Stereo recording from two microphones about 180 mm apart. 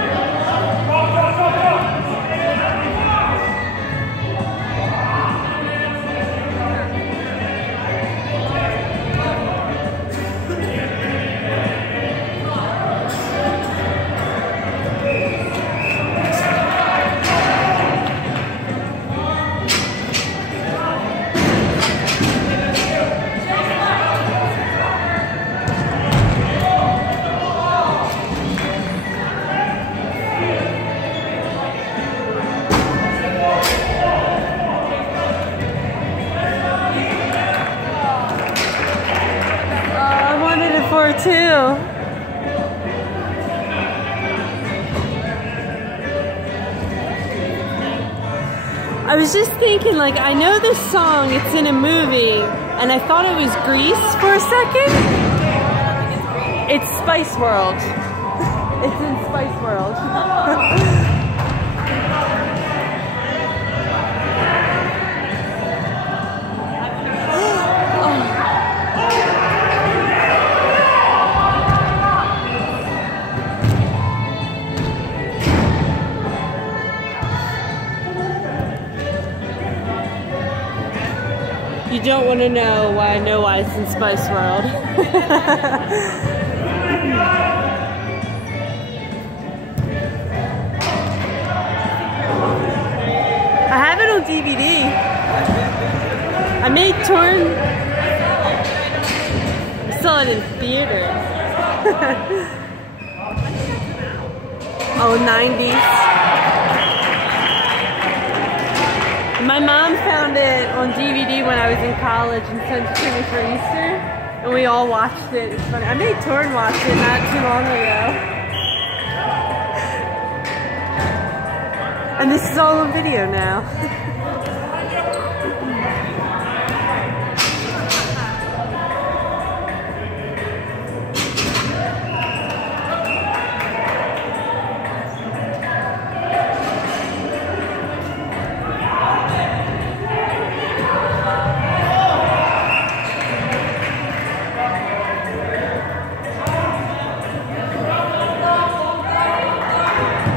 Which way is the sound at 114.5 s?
5° right (ahead or behind).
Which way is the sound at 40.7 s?
20° left (ahead or behind).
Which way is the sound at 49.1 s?
20° right (ahead or behind).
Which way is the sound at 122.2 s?
15° right (ahead or behind).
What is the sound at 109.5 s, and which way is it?
A woman's voice, 25° left (ahead or behind).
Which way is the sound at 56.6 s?
10° left (ahead or behind).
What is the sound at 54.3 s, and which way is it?
Speech, 10° right (ahead or behind).